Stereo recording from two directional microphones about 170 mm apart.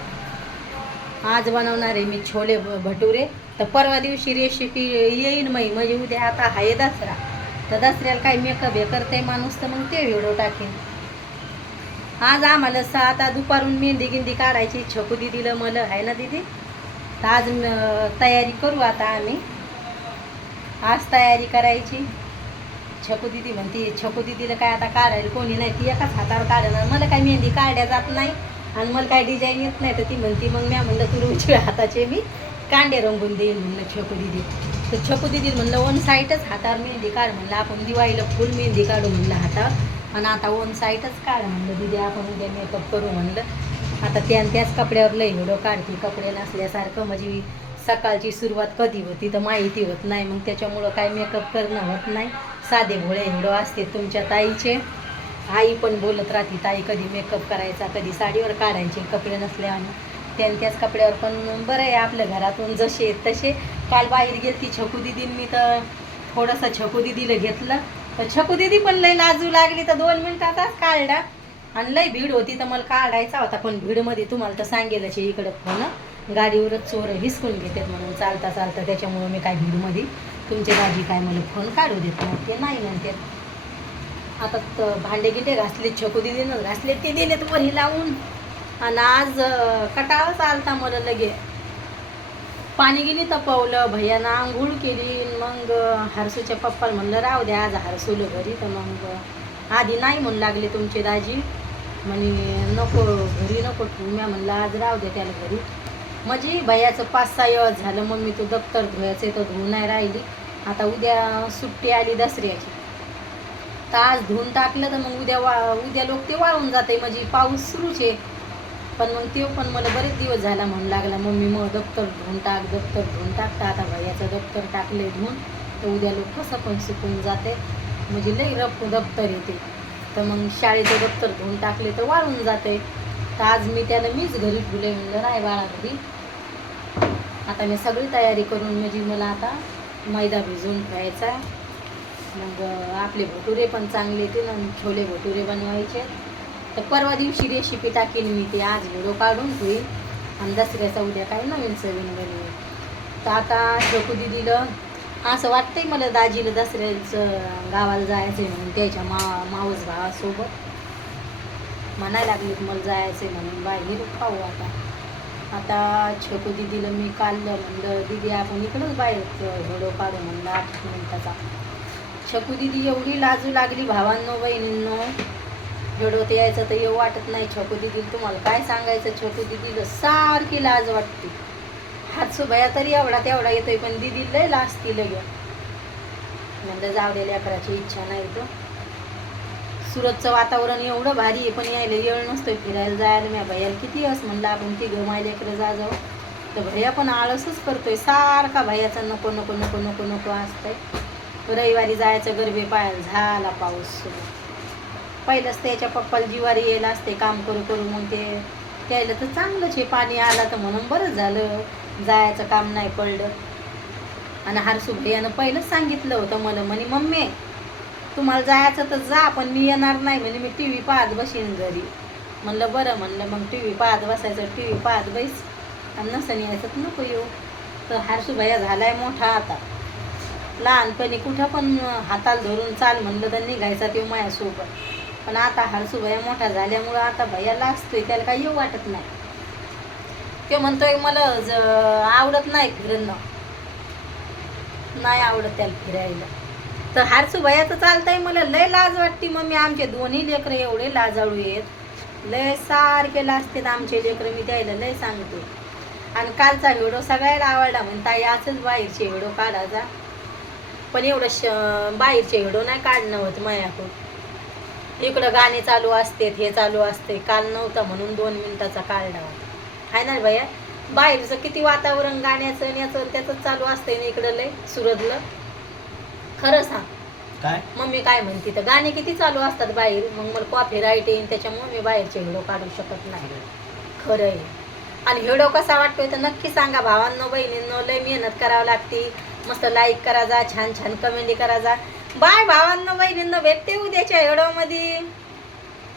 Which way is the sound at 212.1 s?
20° right (ahead or behind).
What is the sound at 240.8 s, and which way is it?
A woman's voice, 15° left (ahead or behind).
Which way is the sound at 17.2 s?
15° right (ahead or behind).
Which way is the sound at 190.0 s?
15° right (ahead or behind).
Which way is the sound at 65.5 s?
15° right (ahead or behind).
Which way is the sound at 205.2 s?
15° right (ahead or behind).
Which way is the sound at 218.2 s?
15° right (ahead or behind).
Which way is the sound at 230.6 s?
15° right (ahead or behind).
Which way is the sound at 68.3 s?
15° right (ahead or behind).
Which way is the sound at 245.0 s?
15° right (ahead or behind).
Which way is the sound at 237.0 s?
20° right (ahead or behind).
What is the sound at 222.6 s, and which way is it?
A woman's voice, 10° right (ahead or behind).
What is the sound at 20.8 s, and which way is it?
A woman's voice, 15° right (ahead or behind).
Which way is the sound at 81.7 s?
15° right (ahead or behind).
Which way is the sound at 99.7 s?
15° right (ahead or behind).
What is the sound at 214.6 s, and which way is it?
A woman's voice, 15° right (ahead or behind).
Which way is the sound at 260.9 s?
15° right (ahead or behind).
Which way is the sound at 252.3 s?
15° right (ahead or behind).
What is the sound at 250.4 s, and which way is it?
A woman's voice, 15° right (ahead or behind).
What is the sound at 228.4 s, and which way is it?
A woman's voice, 15° right (ahead or behind).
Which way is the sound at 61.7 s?
15° right (ahead or behind).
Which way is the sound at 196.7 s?
15° right (ahead or behind).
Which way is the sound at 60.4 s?
15° right (ahead or behind).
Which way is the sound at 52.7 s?
15° right (ahead or behind).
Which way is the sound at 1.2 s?
15° right (ahead or behind).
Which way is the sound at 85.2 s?
15° right (ahead or behind).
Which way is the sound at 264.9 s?
10° right (ahead or behind).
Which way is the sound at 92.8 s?
15° right (ahead or behind).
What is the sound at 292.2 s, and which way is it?
A woman's voice, 15° right (ahead or behind).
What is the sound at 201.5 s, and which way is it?
A woman's voice, 15° right (ahead or behind).